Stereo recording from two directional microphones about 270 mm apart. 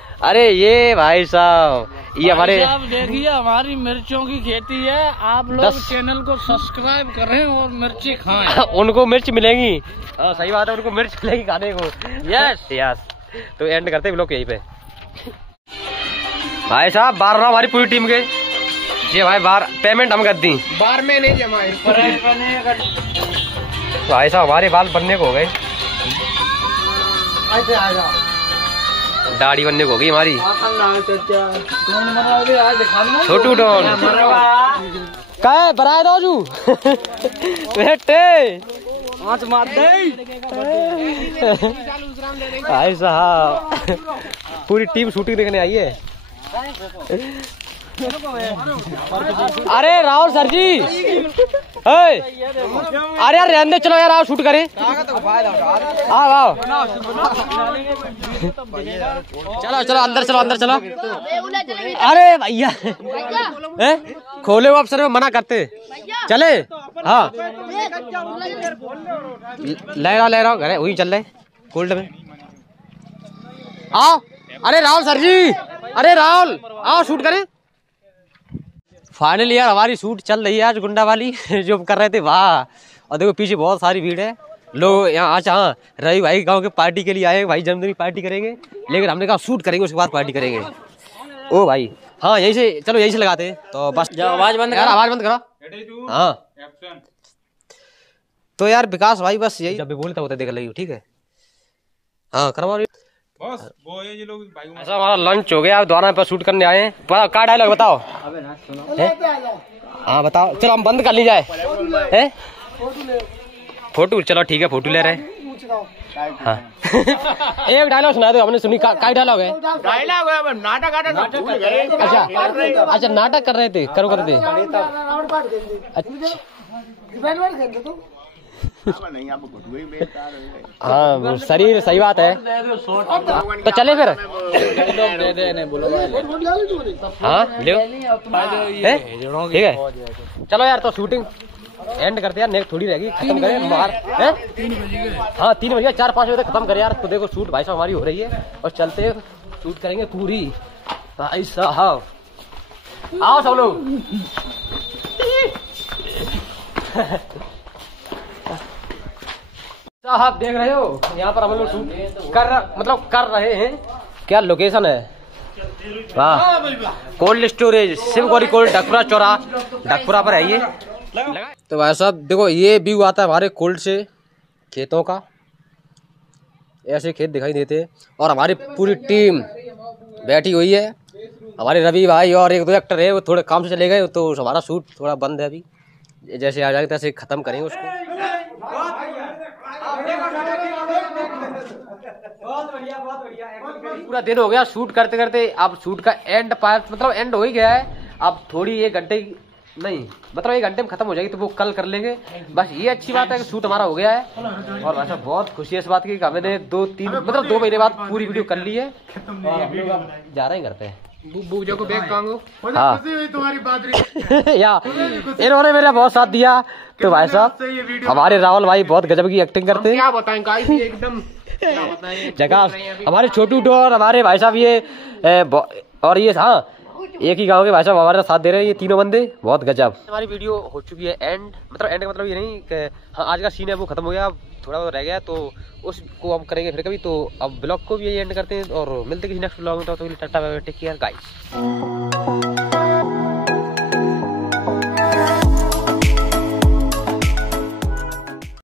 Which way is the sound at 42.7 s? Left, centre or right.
Centre.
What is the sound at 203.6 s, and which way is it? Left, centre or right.
A man's voice, centre.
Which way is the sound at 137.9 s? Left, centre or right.
Left.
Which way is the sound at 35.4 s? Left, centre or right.
Centre.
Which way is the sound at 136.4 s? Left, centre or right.
Centre.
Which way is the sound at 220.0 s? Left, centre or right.
Centre.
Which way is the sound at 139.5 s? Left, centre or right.
Centre.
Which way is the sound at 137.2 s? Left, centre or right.
Centre.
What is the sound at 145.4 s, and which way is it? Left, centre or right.
A man's voice, centre.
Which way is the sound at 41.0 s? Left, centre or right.
Centre.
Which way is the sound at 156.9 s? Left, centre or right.
Centre.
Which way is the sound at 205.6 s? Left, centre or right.
Centre.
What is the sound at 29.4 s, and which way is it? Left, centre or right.
Speech, centre.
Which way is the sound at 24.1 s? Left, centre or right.
Centre.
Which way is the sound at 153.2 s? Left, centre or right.
Centre.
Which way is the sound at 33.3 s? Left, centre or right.
Centre.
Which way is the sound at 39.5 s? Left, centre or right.
Right.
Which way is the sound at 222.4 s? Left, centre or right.
Centre.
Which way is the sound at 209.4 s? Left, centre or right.
Left.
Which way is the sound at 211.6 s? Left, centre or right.
Centre.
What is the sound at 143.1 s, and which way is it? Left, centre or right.
A man's voice, right.